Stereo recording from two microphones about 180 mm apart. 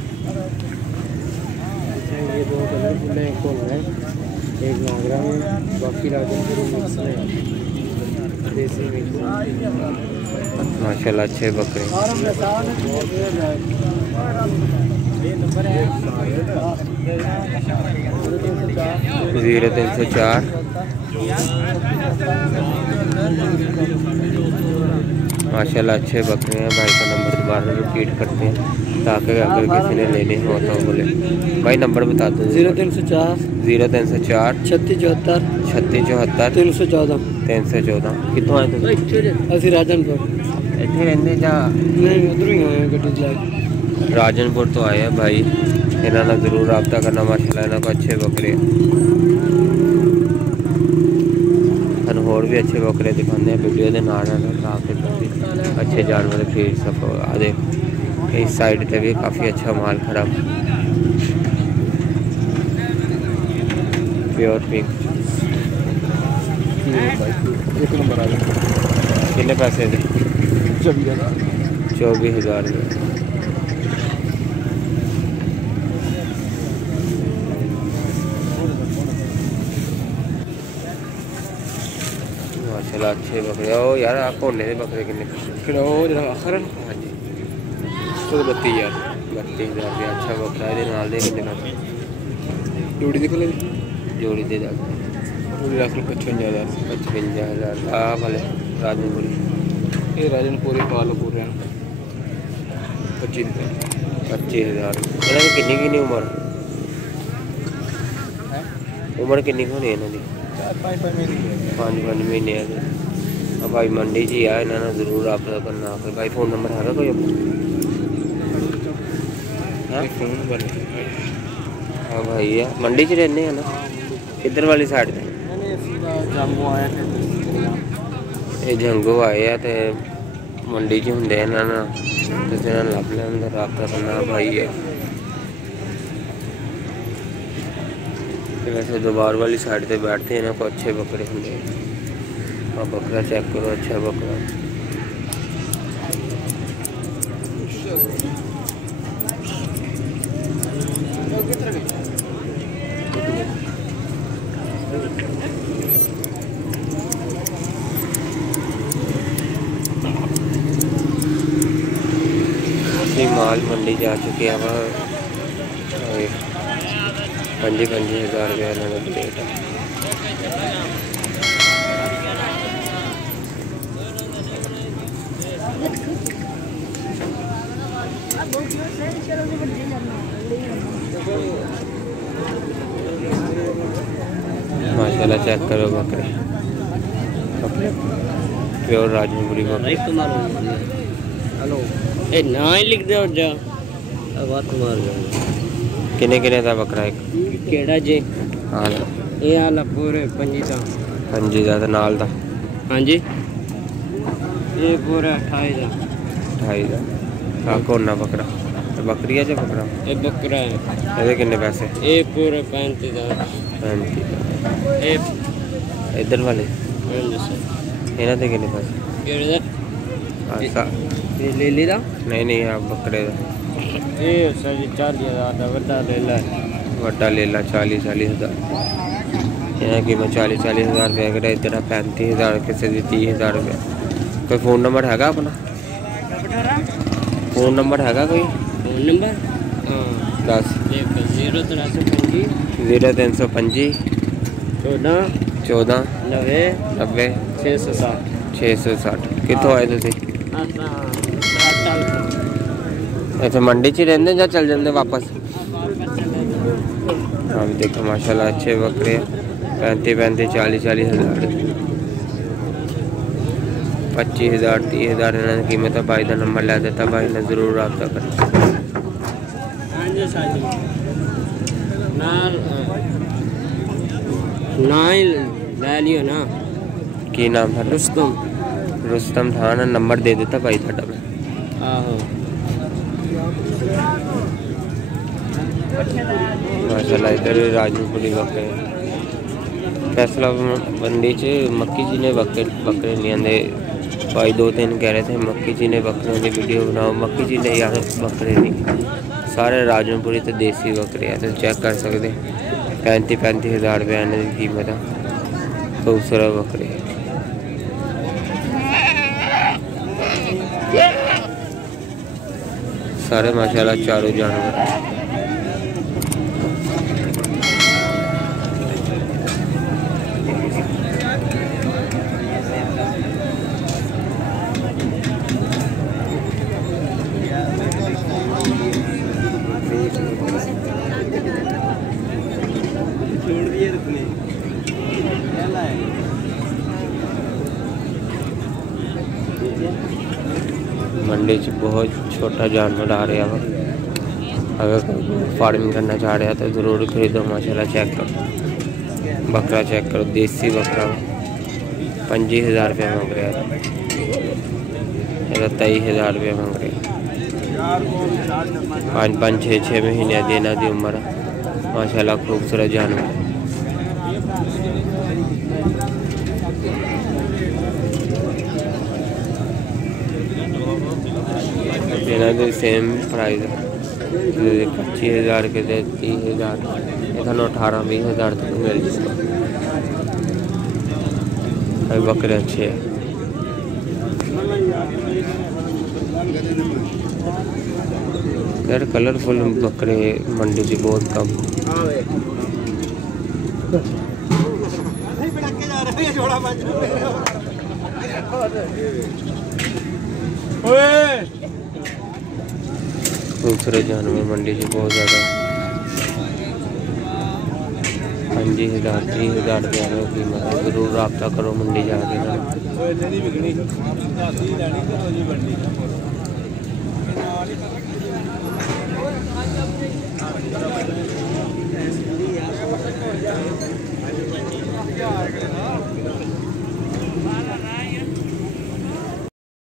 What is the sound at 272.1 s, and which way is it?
Speech, 65° right (ahead or behind).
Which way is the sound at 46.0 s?
10° left (ahead or behind).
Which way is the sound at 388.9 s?
5° left (ahead or behind).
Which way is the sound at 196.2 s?
5° left (ahead or behind).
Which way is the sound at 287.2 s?
20° left (ahead or behind).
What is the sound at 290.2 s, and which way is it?
Speech, 15° left (ahead or behind).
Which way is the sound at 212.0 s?
35° left (ahead or behind).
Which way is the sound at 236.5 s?
60° left (ahead or behind).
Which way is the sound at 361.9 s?
10° left (ahead or behind).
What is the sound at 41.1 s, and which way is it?
Speech, 20° left (ahead or behind).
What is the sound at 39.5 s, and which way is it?
A man's voice, 45° left (ahead or behind).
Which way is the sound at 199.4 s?
45° left (ahead or behind).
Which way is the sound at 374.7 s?
10° left (ahead or behind).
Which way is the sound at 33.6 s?
Centre (ahead or behind).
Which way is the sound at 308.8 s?
65° left (ahead or behind).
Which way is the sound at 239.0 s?
55° left (ahead or behind).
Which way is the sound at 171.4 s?
Centre (ahead or behind).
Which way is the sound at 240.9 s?
35° left (ahead or behind).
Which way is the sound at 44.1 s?
25° left (ahead or behind).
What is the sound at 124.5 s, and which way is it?
Speech, 20° left (ahead or behind).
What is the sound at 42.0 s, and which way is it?
Speech, 40° left (ahead or behind).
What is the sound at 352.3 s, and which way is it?
Speech, 5° left (ahead or behind).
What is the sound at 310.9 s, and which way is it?
Music, 50° left (ahead or behind).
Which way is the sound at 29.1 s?
10° left (ahead or behind).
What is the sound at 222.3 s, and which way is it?
Speech, 5° left (ahead or behind).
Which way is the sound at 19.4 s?
5° left (ahead or behind).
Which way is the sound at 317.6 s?
Centre (ahead or behind).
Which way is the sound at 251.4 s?
Centre (ahead or behind).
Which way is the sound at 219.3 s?
45° left (ahead or behind).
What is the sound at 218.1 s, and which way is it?
Speech, 10° left (ahead or behind).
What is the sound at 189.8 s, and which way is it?
Speech, 20° left (ahead or behind).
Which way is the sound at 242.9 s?
15° left (ahead or behind).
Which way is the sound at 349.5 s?
5° left (ahead or behind).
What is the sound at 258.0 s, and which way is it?
Speech, centre (ahead or behind).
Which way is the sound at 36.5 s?
35° left (ahead or behind).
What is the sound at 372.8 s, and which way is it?
Speech, 5° left (ahead or behind).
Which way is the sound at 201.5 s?
10° left (ahead or behind).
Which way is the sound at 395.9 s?
35° right (ahead or behind).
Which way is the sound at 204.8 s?
50° left (ahead or behind).